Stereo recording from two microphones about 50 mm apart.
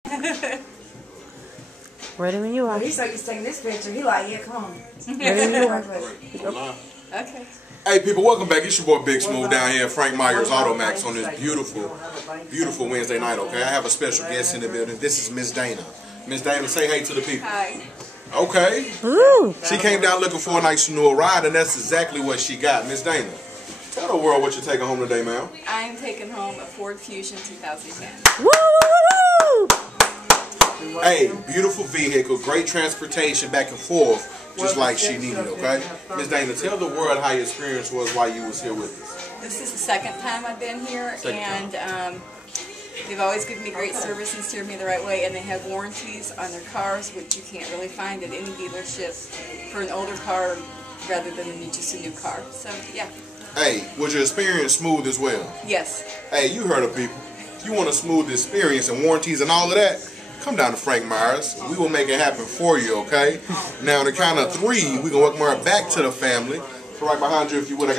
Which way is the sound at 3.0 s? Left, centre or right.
Left.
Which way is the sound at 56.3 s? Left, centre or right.
Centre.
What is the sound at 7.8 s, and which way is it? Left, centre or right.
A man's voice, centre.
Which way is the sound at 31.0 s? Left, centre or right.
Centre.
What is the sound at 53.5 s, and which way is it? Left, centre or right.
A man's voice, centre.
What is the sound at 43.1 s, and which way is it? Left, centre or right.
A woman's voice, centre.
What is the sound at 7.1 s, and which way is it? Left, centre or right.
A woman's voice, centre.